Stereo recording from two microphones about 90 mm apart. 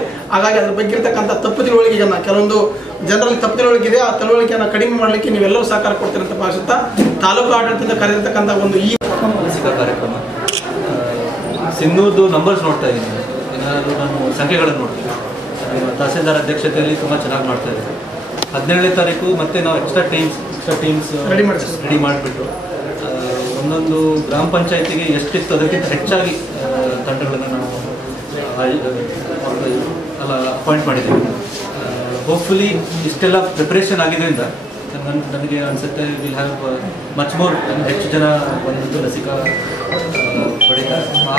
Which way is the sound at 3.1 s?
10° left (ahead or behind).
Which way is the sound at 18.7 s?
20° left (ahead or behind).